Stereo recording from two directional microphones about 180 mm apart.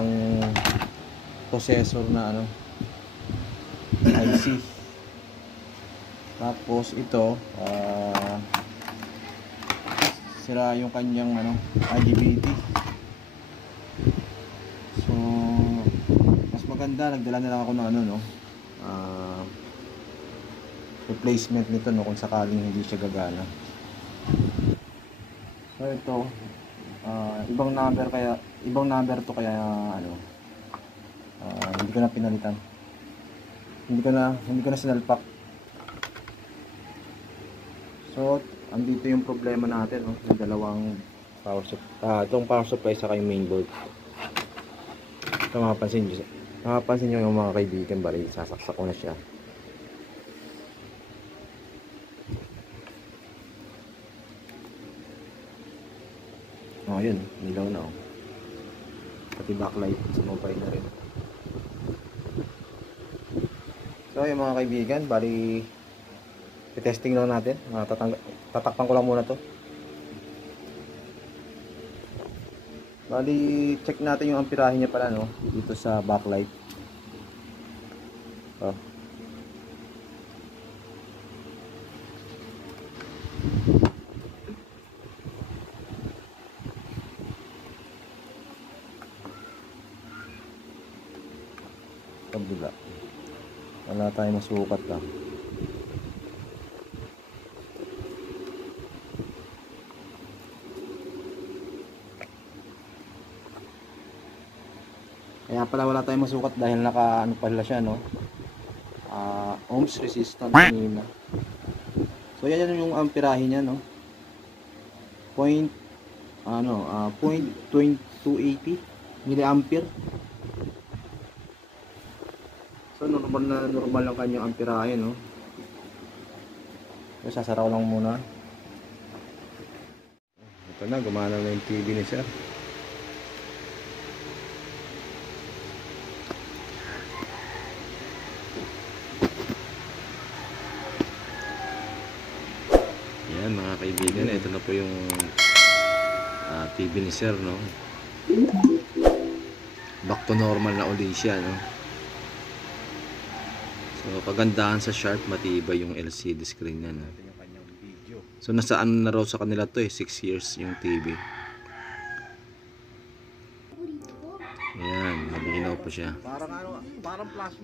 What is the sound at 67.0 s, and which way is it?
Speech, 5° right (ahead or behind).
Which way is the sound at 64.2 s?
Centre (ahead or behind).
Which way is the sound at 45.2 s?
10° right (ahead or behind).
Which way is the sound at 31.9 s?
20° left (ahead or behind).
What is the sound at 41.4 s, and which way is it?
Speech, 5° right (ahead or behind).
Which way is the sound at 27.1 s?
15° left (ahead or behind).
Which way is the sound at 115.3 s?
Centre (ahead or behind).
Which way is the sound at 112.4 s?
5° right (ahead or behind).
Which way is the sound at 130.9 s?
5° left (ahead or behind).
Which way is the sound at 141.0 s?
Centre (ahead or behind).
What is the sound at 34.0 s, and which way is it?
Speech, 20° left (ahead or behind).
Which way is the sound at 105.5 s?
Centre (ahead or behind).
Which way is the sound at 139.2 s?
Centre (ahead or behind).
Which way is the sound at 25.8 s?
10° left (ahead or behind).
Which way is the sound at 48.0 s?
10° right (ahead or behind).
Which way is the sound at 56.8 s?
Centre (ahead or behind).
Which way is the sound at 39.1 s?
10° left (ahead or behind).